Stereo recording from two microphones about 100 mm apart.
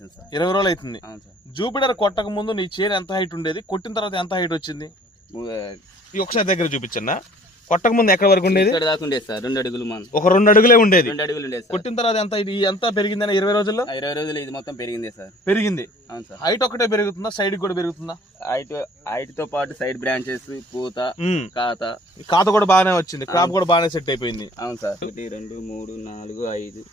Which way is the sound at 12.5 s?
55° left (ahead or behind).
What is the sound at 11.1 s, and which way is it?
A man's voice, 35° left (ahead or behind).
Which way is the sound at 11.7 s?
90° left.